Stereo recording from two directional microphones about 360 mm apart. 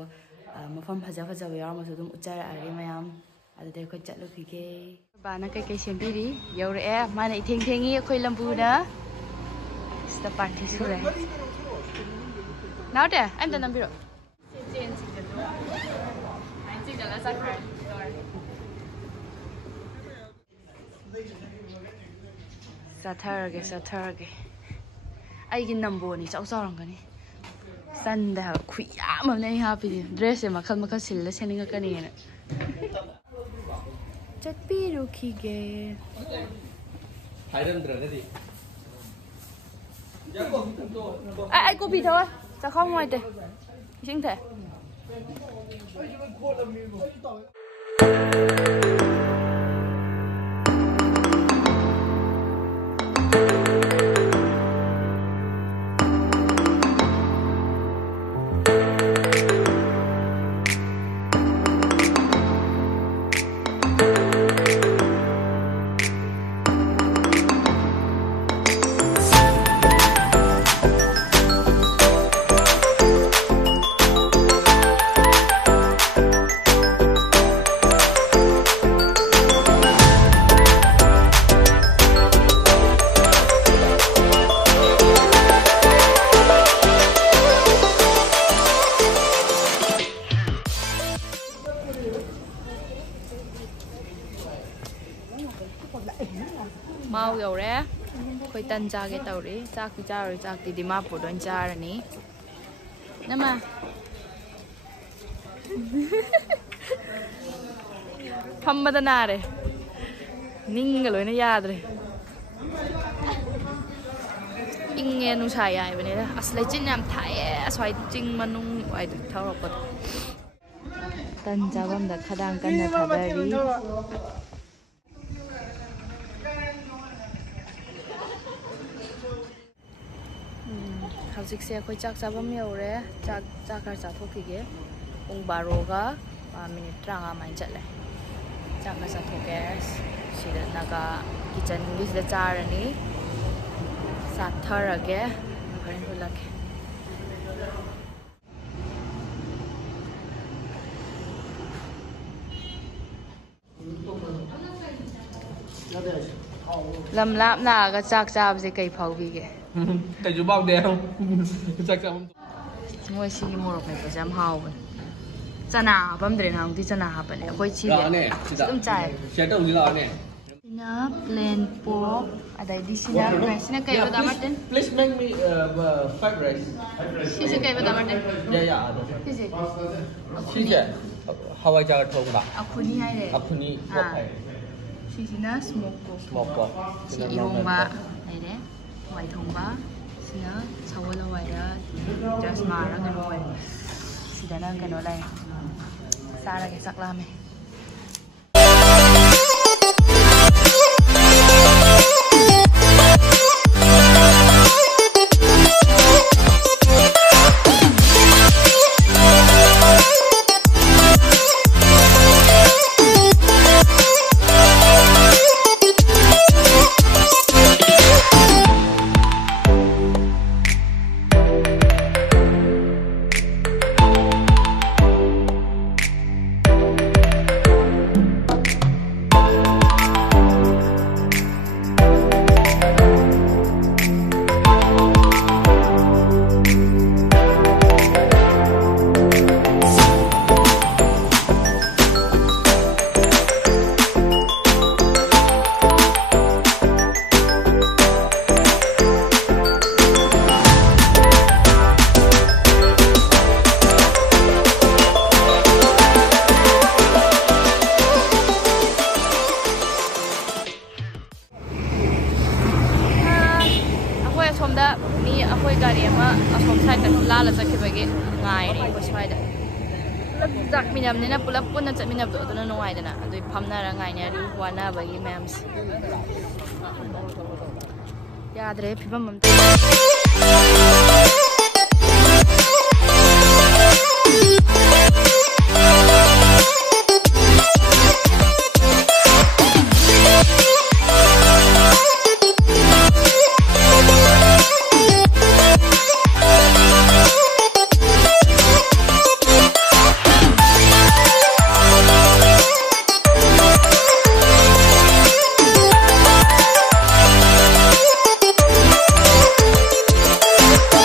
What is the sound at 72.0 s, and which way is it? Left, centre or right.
Music, centre.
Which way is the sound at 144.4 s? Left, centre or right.
Centre.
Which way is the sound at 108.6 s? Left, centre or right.
Centre.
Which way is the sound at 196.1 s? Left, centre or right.
Centre.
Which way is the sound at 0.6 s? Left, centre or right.
Centre.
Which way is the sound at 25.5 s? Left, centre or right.
Centre.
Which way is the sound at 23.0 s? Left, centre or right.
Centre.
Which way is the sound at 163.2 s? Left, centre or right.
Centre.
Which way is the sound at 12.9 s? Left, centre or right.
Centre.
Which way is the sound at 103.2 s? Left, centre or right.
Centre.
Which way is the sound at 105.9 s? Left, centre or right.
Centre.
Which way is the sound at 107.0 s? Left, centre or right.
Centre.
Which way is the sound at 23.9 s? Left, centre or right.
Centre.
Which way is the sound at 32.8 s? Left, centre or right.
Centre.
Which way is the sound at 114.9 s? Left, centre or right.
Centre.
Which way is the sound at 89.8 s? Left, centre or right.
Centre.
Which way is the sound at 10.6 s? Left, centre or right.
Centre.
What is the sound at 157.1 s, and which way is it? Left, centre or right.
A woman's voice, centre.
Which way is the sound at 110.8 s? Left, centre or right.
Centre.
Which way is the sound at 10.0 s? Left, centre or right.
Centre.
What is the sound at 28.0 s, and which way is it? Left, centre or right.
A woman's voice, centre.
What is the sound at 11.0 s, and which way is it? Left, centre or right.
A woman's voice, right.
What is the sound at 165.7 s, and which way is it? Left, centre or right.
A woman's voice, centre.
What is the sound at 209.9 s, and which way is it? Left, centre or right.
Music, centre.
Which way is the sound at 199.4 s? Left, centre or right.
Centre.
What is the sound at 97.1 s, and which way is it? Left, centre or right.
A woman's voice, centre.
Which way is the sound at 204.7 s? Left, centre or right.
Centre.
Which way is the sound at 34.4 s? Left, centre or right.
Centre.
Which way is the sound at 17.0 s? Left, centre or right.
Centre.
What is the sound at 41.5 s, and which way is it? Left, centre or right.
A woman's voice, centre.